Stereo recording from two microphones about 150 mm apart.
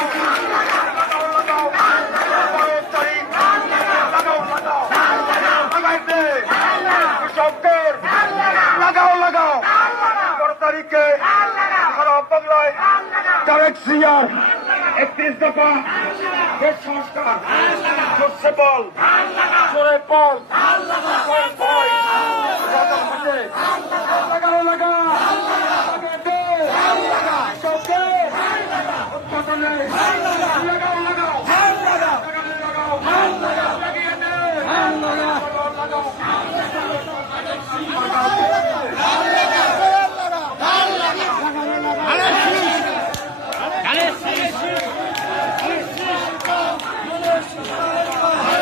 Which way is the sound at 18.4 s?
55° left (ahead or behind).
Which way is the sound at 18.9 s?
45° left (ahead or behind).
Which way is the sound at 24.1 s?
25° left (ahead or behind).